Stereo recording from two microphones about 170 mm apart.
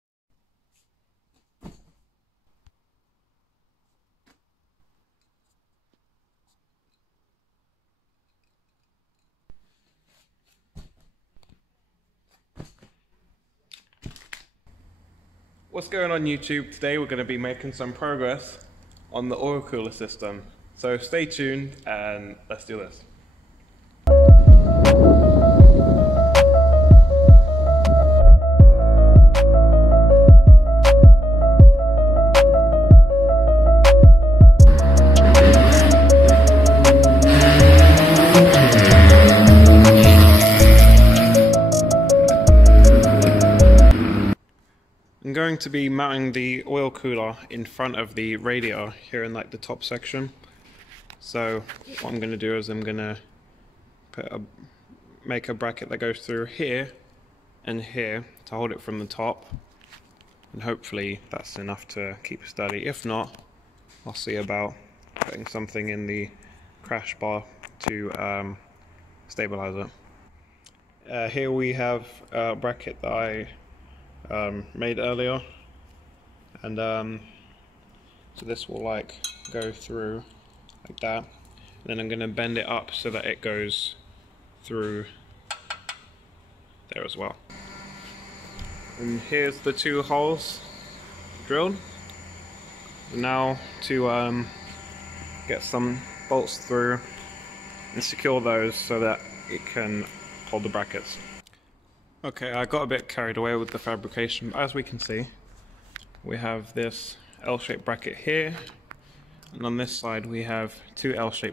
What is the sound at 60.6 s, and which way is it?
Speech, centre (ahead or behind).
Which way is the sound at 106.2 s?
5° left (ahead or behind).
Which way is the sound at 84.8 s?
15° left (ahead or behind).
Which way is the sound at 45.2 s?
Centre (ahead or behind).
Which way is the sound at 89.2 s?
15° right (ahead or behind).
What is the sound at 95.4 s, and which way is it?
Speech, 10° right (ahead or behind).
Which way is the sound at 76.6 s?
5° right (ahead or behind).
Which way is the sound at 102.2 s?
Centre (ahead or behind).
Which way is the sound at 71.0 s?
Centre (ahead or behind).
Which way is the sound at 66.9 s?
5° right (ahead or behind).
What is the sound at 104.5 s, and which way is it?
Speech, 10° left (ahead or behind).